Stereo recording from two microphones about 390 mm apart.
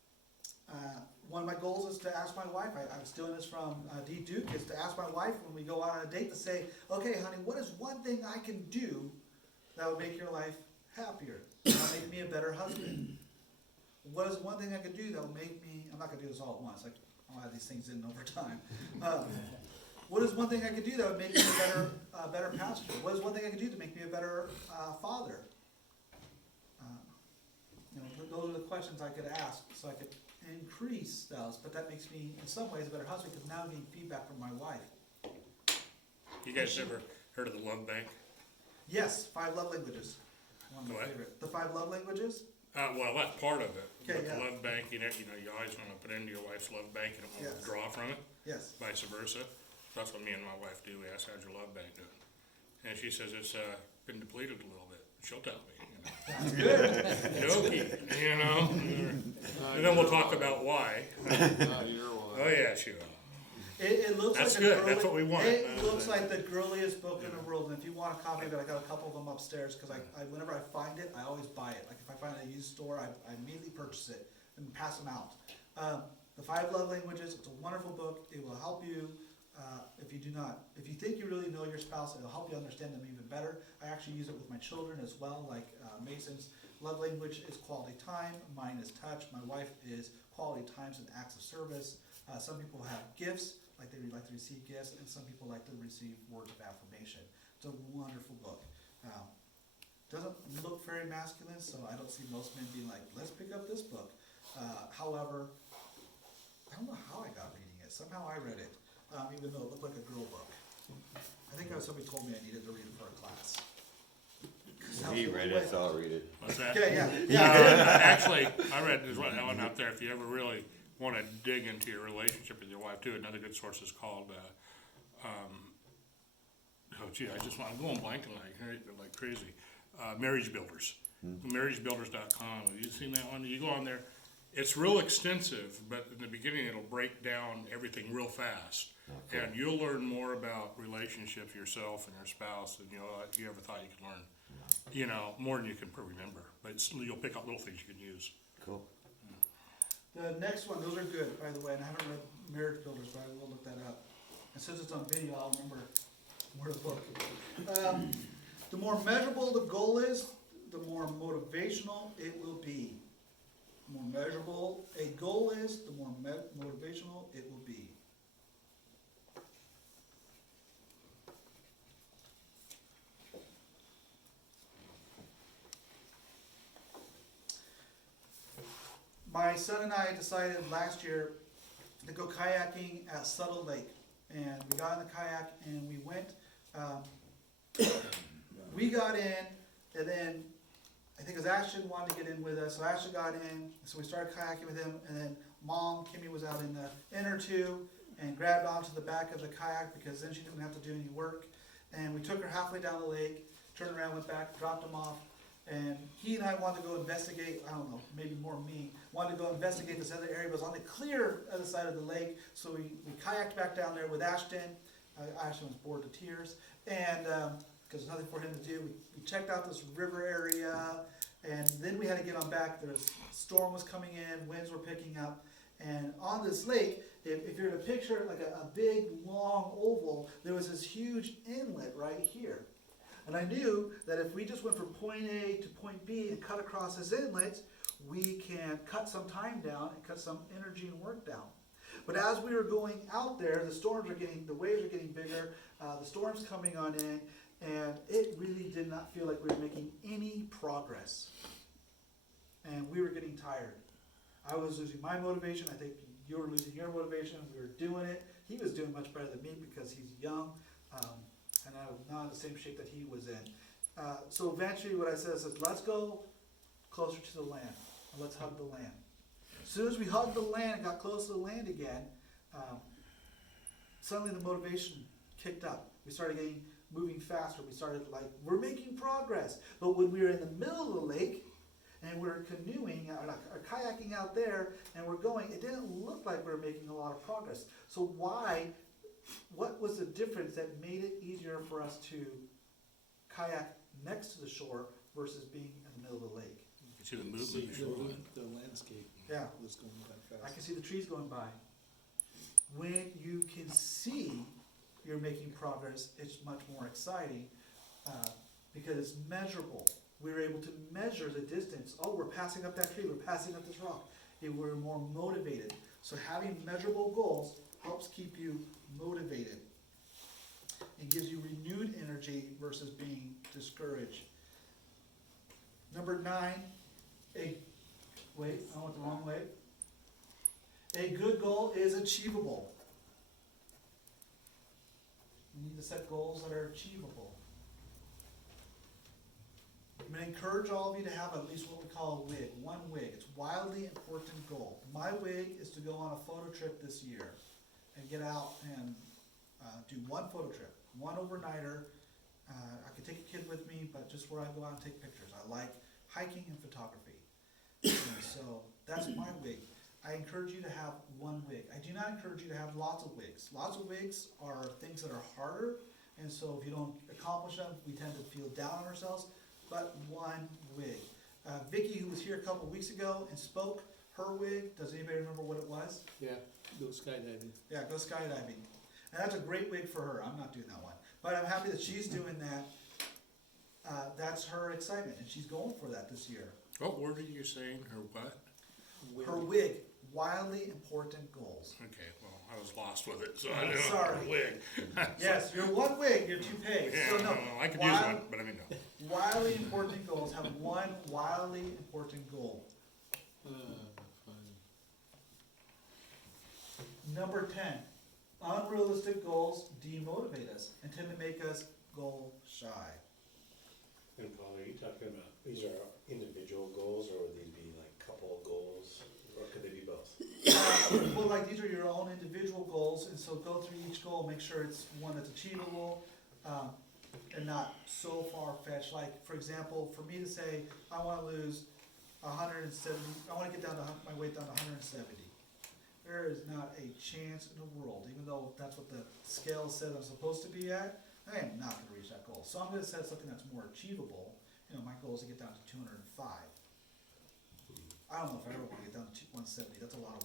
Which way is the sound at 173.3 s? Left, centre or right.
Left.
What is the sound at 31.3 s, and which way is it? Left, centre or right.
Speech, centre.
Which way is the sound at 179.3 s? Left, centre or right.
Centre.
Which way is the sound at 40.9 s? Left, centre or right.
Centre.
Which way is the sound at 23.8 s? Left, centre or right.
Centre.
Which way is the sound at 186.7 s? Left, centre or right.
Centre.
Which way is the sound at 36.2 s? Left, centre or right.
Centre.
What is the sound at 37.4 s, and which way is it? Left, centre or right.
Speech, centre.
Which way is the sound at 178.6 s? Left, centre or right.
Centre.